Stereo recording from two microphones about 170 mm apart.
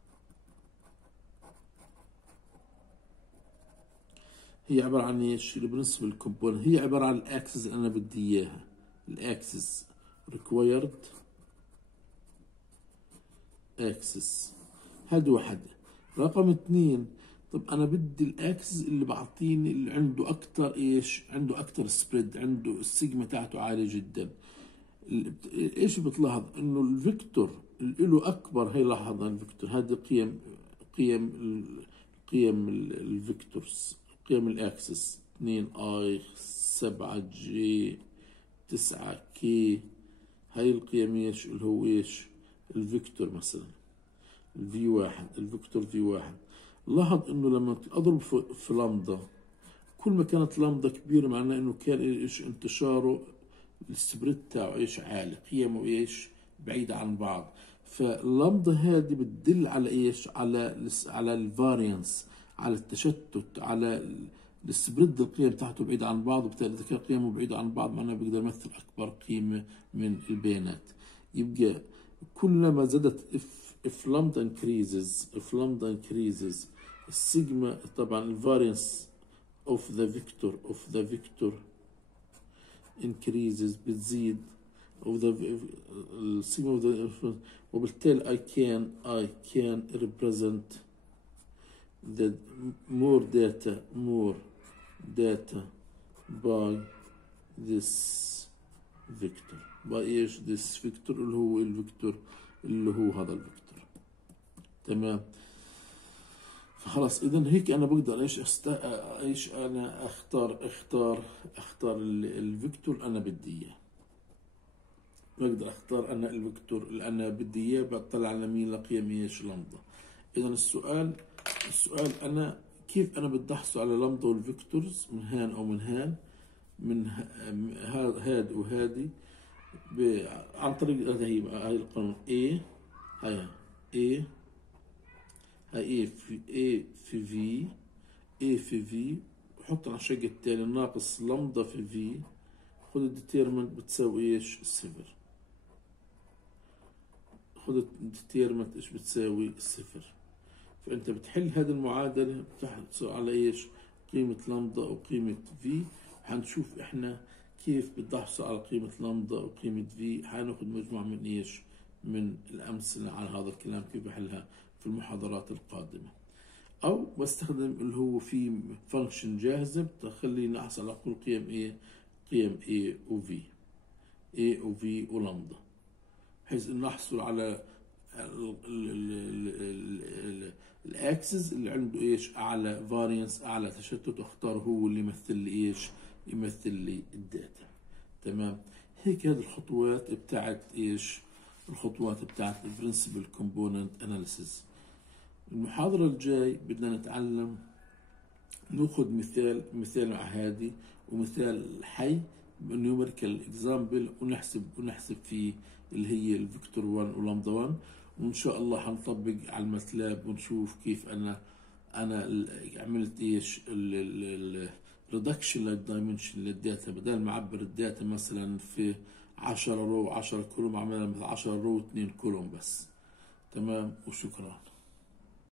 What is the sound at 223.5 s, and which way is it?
Speech, 40° right (ahead or behind).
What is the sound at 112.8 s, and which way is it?
Speech, 40° right (ahead or behind).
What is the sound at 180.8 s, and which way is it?
Speech, 45° right (ahead or behind).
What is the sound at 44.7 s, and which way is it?
A man's voice, 35° right (ahead or behind).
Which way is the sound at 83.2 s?
40° right (ahead or behind).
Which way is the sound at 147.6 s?
45° right (ahead or behind).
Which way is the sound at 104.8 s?
30° right (ahead or behind).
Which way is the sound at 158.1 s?
40° right (ahead or behind).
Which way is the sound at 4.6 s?
30° right (ahead or behind).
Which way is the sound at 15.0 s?
30° right (ahead or behind).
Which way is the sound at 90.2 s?
40° right (ahead or behind).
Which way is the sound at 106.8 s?
35° right (ahead or behind).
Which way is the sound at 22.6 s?
45° right (ahead or behind).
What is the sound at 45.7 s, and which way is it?
A man's voice, 35° right (ahead or behind).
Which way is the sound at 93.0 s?
40° right (ahead or behind).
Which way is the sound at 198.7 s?
45° right (ahead or behind).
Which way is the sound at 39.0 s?
35° right (ahead or behind).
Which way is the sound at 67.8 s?
35° right (ahead or behind).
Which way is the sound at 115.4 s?
40° right (ahead or behind).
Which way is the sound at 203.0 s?
40° right (ahead or behind).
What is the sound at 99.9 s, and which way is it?
Speech, 40° right (ahead or behind).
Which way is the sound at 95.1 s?
35° right (ahead or behind).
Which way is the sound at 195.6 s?
40° right (ahead or behind).